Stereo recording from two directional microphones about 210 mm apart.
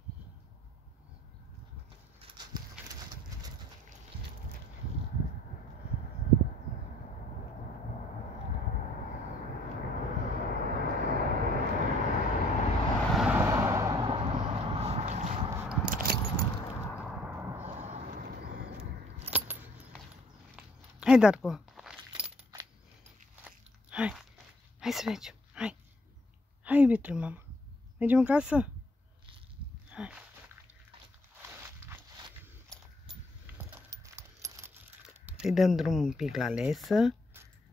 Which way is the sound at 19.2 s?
10° right (ahead or behind).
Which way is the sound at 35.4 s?
Centre (ahead or behind).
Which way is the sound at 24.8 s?
Centre (ahead or behind).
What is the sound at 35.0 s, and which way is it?
Typing, 5° right (ahead or behind).